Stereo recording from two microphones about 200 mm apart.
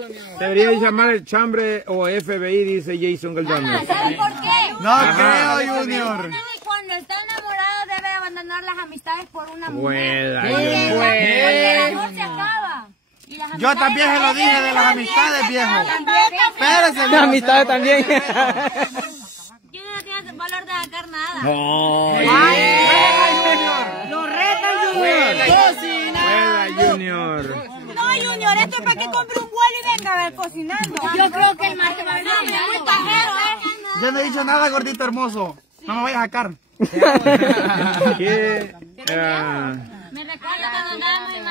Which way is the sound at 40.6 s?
20° right (ahead or behind).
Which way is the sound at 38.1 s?
40° right (ahead or behind).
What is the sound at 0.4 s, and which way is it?
Speech, 40° right (ahead or behind).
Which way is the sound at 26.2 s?
45° right (ahead or behind).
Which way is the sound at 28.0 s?
25° right (ahead or behind).